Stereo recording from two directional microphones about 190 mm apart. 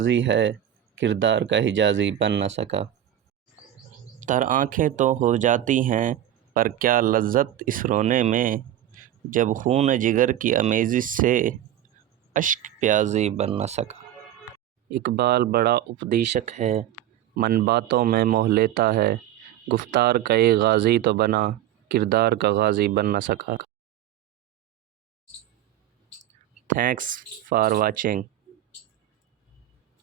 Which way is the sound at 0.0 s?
75° right (ahead or behind).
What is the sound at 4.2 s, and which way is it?
Speech, 45° right (ahead or behind).